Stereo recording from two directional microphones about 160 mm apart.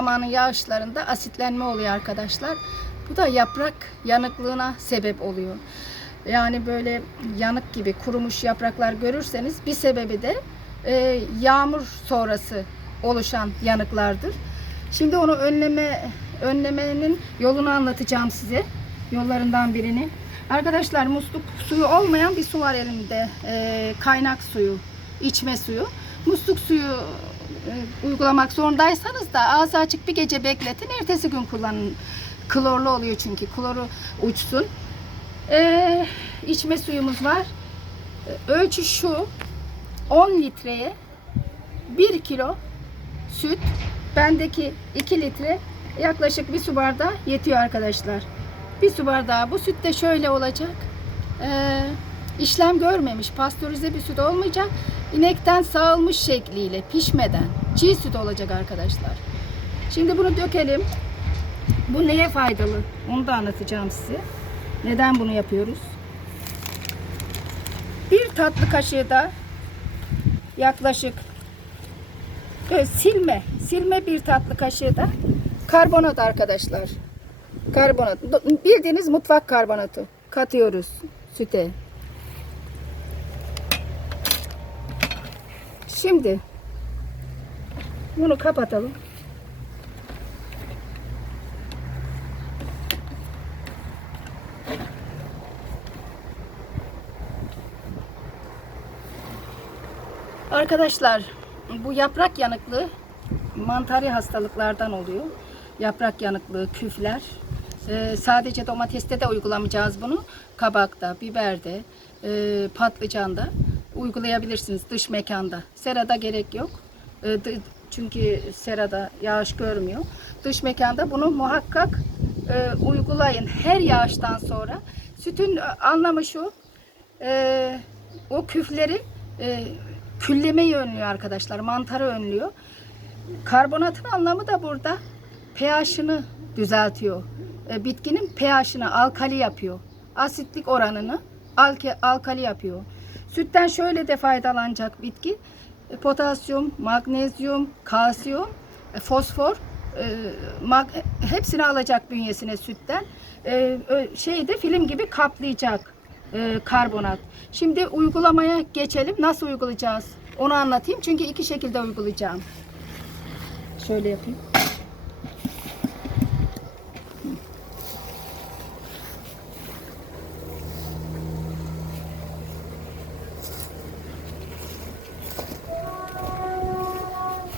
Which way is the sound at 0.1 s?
15° left (ahead or behind).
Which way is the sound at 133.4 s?
10° left (ahead or behind).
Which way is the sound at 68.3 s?
10° left (ahead or behind).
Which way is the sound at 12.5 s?
10° left (ahead or behind).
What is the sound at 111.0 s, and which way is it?
Speech, 10° left (ahead or behind).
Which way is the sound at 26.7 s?
10° left (ahead or behind).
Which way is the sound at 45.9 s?
5° left (ahead or behind).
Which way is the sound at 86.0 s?
15° left (ahead or behind).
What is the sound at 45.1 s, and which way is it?
Speech, 35° left (ahead or behind).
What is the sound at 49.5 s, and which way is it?
Speech, 35° left (ahead or behind).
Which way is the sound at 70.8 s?
10° left (ahead or behind).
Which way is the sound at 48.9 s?
10° left (ahead or behind).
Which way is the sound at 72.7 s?
10° left (ahead or behind).